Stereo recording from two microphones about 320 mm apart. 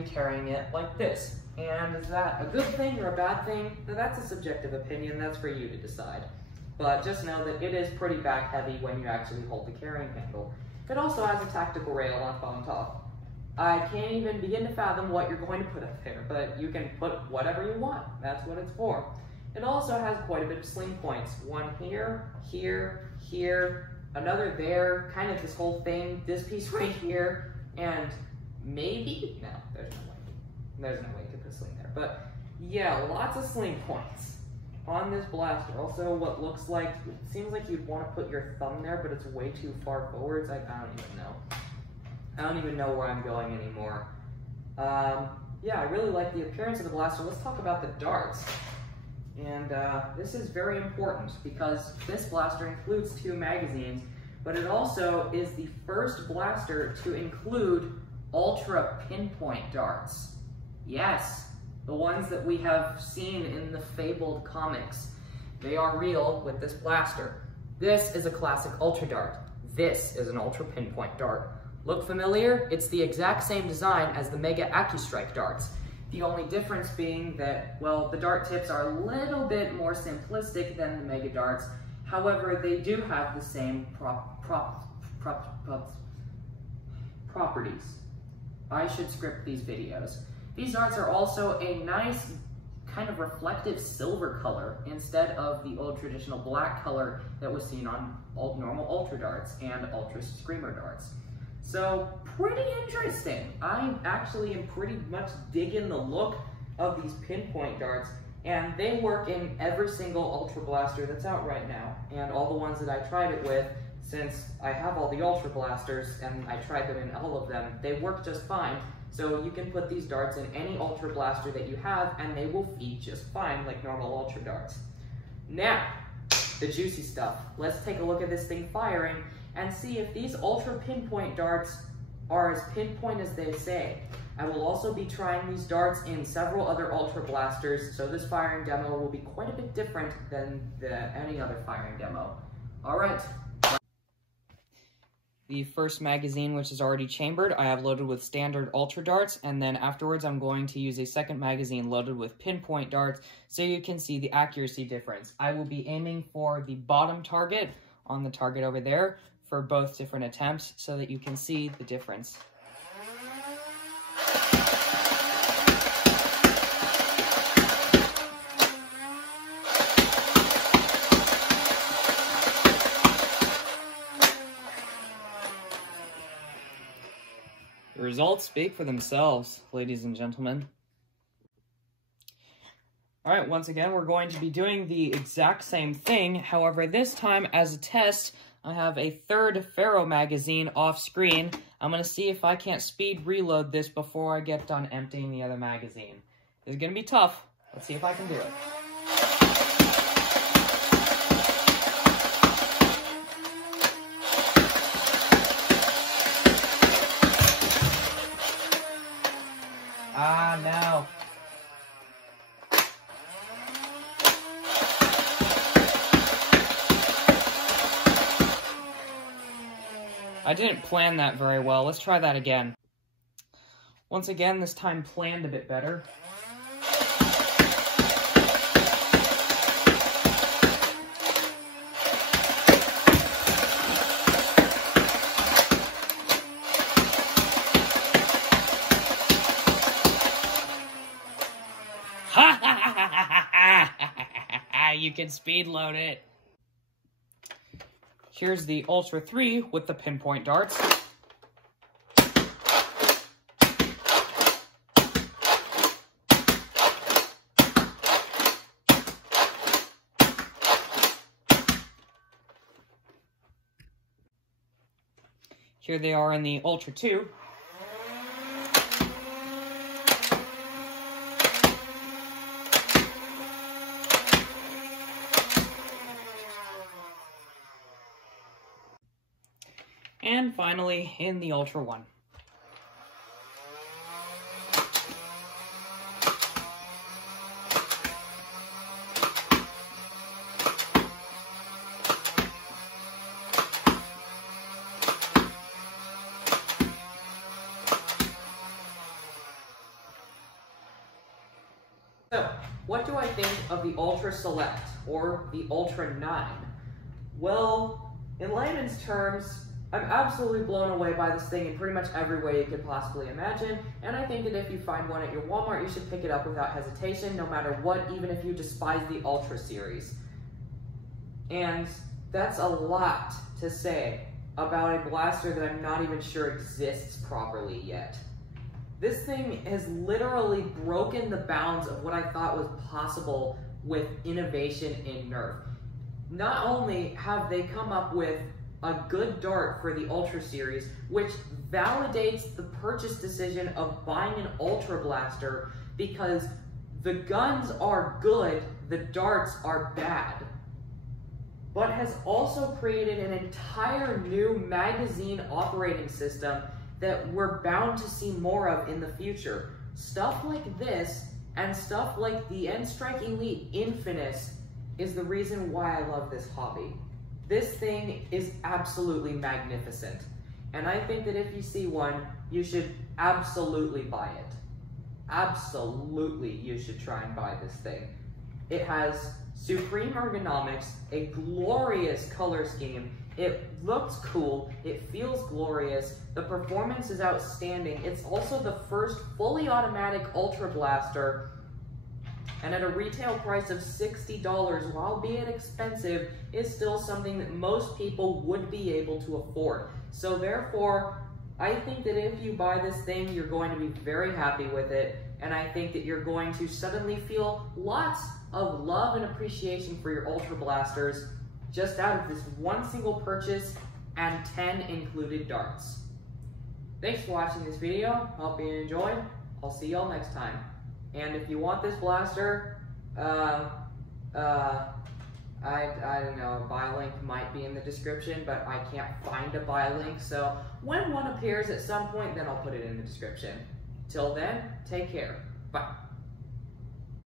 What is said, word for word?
carrying it like this. And is that a good thing or a bad thing? Now, that's a subjective opinion, that's for you to decide. But just know that it is pretty back heavy when you actually hold the carrying handle. It also has a tactical rail up on top. I can't even begin to fathom what you're going to put up there, but you can put whatever you want. That's what it's for. It also has quite a bit of sling points. One here, here, here, another there, kind of this whole thing, this piece right here, and maybe, no, there's no way. There's no way to put a sling there. But yeah, lots of sling points on this blaster. Also, what looks like, it seems like you'd want to put your thumb there, but it's way too far forwards. I, I don't even know. I don't even know where I'm going anymore. Um, yeah, I really like the appearance of the blaster. Let's talk about the darts. And uh, this is very important because this blaster includes two magazines, but it also is the first blaster to include ultra pinpoint darts. Yes, the ones that we have seen in the fabled comics. They are real with this blaster. This is a classic ultra dart. This is an ultra pinpoint dart. Look familiar? It's the exact same design as the Mega AccuStrike darts. The only difference being that, well, the dart tips are a little bit more simplistic than the Mega darts. However, they do have the same prop, prop, prop, prop, properties. I should script these videos. These darts are also a nice kind of reflective silver color instead of the old traditional black color that was seen on old normal ultra darts and ultra screamer darts. So pretty interesting. I actually am pretty much digging the look of these pinpoint darts, and they work in every single ultra blaster that's out right now, and all the ones that I tried it with, since I have all the ultra blasters and I tried them in all of them, they work just fine. So you can put these darts in any ultra blaster that you have and they will feed just fine like normal ultra darts. Now, the juicy stuff. Let's take a look at this thing firing and see if these ultra pinpoint darts are as pinpoint as they say. I will also be trying these darts in several other ultra blasters, so this firing demo will be quite a bit different than the, any other firing demo. All right. The first magazine, which is already chambered, I have loaded with standard ultra darts, and then afterwards I'm going to use a second magazine loaded with pinpoint darts so you can see the accuracy difference. I will be aiming for the bottom target on the target over there for both different attempts so that you can see the difference. The results speak for themselves, ladies and gentlemen. All right, once again, we're going to be doing the exact same thing. However, this time, as a test, I have a third Ferro magazine off screen. I'm going to see if I can't speed reload this before I get done emptying the other magazine. It's going to be tough. Let's see if I can do it. Ah, no. I didn't plan that very well. Let's try that again. Once again, this time planned a bit better. You can speed load it. Here's the Ultra three with the pinpoint darts. Here they are in the Ultra two. And finally, in the Ultra one. So, what do I think of the Ultra Select, or the Ultra nine? Well, in layman's terms, I'm absolutely blown away by this thing in pretty much every way you could possibly imagine, and I think that if you find one at your Walmart, you should pick it up without hesitation, no matter what, even if you despise the Ultra series. And that's a lot to say about a blaster that I'm not even sure exists properly yet. This thing has literally broken the bounds of what I thought was possible with innovation in Nerf. Not only have they come up with a good dart for the Ultra series, which validates the purchase decision of buying an Ultra Blaster, because the guns are good, the darts are bad, but has also created an entire new magazine operating system that we're bound to see more of in the future. Stuff like this, and stuff like the N-Strike Elite Infinus, is the reason why I love this hobby. This thing is absolutely magnificent, and I think that if you see one, you should absolutely buy it. Absolutely, you should try and buy this thing. It has supreme ergonomics, a glorious color scheme, it looks cool, it feels glorious, the performance is outstanding. It's also the first fully automatic Ultra Blaster, and at a retail price of sixty dollars, while being expensive, is still something that most people would be able to afford. So therefore, I think that if you buy this thing, you're going to be very happy with it, and I think that you're going to suddenly feel lots of love and appreciation for your Ultra Blasters just out of this one single purchase and ten included darts. Thanks for watching this video. Hope you enjoyed. I'll see y'all next time. And if you want this blaster, uh, uh, I, I don't know, a buy link might be in the description, but I can't find a buy link, so when one appears at some point, then I'll put it in the description. Till then, take care. Bye.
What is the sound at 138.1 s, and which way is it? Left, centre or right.
Speech, centre.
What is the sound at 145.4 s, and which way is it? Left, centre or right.
Speech, centre.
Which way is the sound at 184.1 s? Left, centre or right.
Right.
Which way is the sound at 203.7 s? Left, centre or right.
Centre.